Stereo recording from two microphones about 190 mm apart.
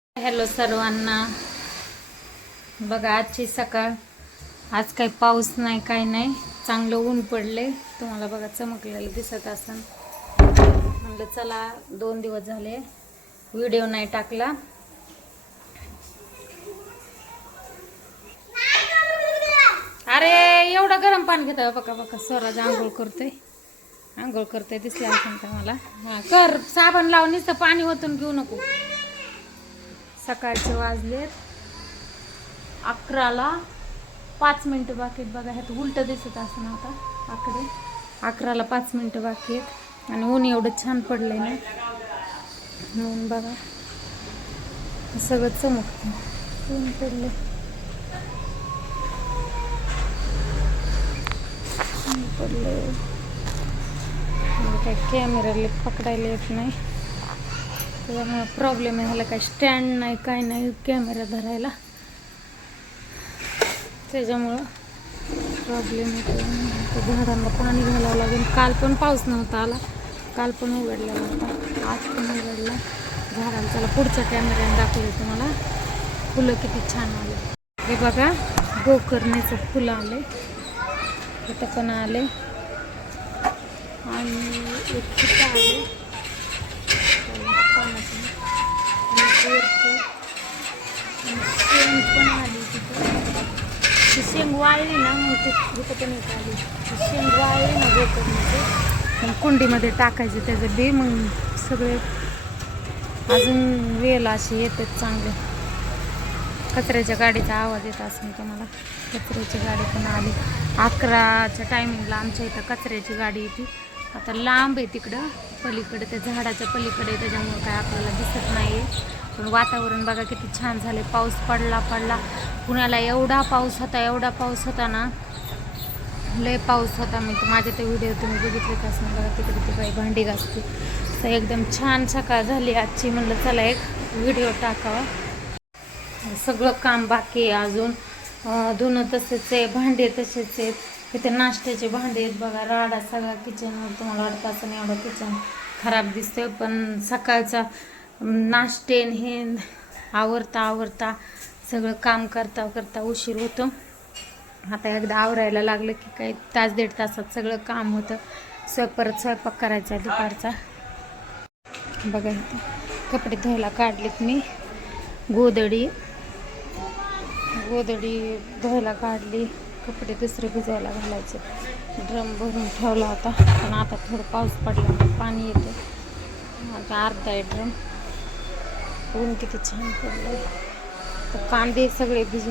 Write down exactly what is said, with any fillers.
Hello सर्वांना, बघा आजची सकाळ. आज काही पाऊस नाही, काय नाही, चांगलं ऊन पडले. तुम्हाला बघा चमकलेलं दिसत असन. म्हणलं चला, दोन दिवस झाले व्हिडिओ नाही टाकला. अरे एवढं गरम पाणी घेत बघा बघा. स्वराज आंघोळ करतोय, आंघोळ करतोय दिसले असेल तर मला. हा कर, साबण लावून नुसतं पाणी ओतून घेऊ नको. सकाळचे वाजलेत अकराला पाच मिनटं बाकी आहेत. बघा ह्यात उलट दिसत असं ना. आता आकडे अकराला पाच मिनटं बाकी आहेत आणि ऊन एवढं छान पडलंय ना. ऊन बघा सगळं चमकतं, ऊन पडलं. पडलं काय कॅमेराला पकडायला येत नाही, त्याच्यामुळे प्रॉब्लेम आहे. ह्याला काय स्टँड नाही, काय नाही कॅमेरा धरायला, त्याच्यामुळं प्रॉब्लेम येतो. झाडांना पाणी घालावं लागेल. काल पण पाऊस नव्हता आला, काल पण उघडला नव्हता, आज पण उघडला. झाडांना चला पुढच्या कॅमेऱ्याने दाखवले तुम्हाला फुलं किती छान आले. हे बघा गोकर्णीचं फुलं आले, इथं पण आले आणि एक फुलं आले पानाचं शेंग पण आली. तिथं ती शेंग वाळली ना, मग ते तिथं पण एक आली. ती शेंग वाळली ना गोकर्णीचे, मग कुंडीमध्ये टाकायचे त्याचं बी. मग सगळे अजून वेल असे येतात चांगले. कचऱ्याच्या गाडीचा आवाज येत असेल का मला. कचऱ्याची गाडी पण आली अकराच्या टायमिंगला. आमच्या इथं कचऱ्याची गाडी येते. आता लांब आहे तिकडं पलीकडे, त्या झाडाच्या पलीकडे, त्याच्यामुळं काय आपल्याला दिसत नाही आहे. पण वातावरण बघा किती छान झाले. पाऊस पडला पडला पुण्याला एवढा पाऊस होता, एवढा पाऊस होता ना, लय पाऊस होता. मी माझे ते व्हिडिओ तुम्ही बघितलेच असं. बघा तिकडे ती काही भांडी घासते. तर एकदम छान सकाळ झाली आजची. म्हणलं चला एक व्हिडिओ टाकावा. सगळं काम बाकी आहे अजून. धुणं तसेच आहे, भांडे तसेच आहेत. इथे नाश्त्याचे भांडे आहेत बघा. राडा सगळा किचनवर. तुम्हाला वाटतं असं एवढं किचन खराब दिसतंय, पण सकाळचा नाश्ते हे आवरता आवरता सगळं काम करता करता उशीर होतो. आता एकदा आवरायला लागलं की काही तास दीड तासात सगळं काम होतं. स्व परत स्वयंपाक करायचा दुपारचा. बघा इथे कपडे धुवायला काढलेत मी. गोदडी गोदडी धुवायला काढली. कपडे दुसरे भिजायला घालायचे. ड्रम भरून ठेवला होता, पण आता थोडं पाऊस पडला, पाणी येतं. आता अर्धा आहे ड्रम. ऊन किती छान पडलं. तर कांदे सगळे भिजून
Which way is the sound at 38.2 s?
10° right (ahead or behind).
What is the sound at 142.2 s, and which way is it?
Speech, 15° left (ahead or behind).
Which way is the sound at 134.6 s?
Centre (ahead or behind).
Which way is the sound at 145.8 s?
5° right (ahead or behind).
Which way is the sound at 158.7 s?
15° right (ahead or behind).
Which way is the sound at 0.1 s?
Centre (ahead or behind).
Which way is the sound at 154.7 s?
10° right (ahead or behind).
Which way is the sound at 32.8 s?
Centre (ahead or behind).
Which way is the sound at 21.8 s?
45° left (ahead or behind).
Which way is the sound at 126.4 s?
Centre (ahead or behind).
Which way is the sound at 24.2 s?
40° left (ahead or behind).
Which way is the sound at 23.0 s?
50° left (ahead or behind).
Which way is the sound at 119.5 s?
5° left (ahead or behind).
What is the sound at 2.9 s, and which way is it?
Speech, 5° right (ahead or behind).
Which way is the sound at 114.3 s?
Centre (ahead or behind).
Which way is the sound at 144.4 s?
15° left (ahead or behind).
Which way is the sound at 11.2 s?
5° right (ahead or behind).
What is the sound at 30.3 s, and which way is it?
A woman's voice, 10° right (ahead or behind).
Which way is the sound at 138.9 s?
5° right (ahead or behind).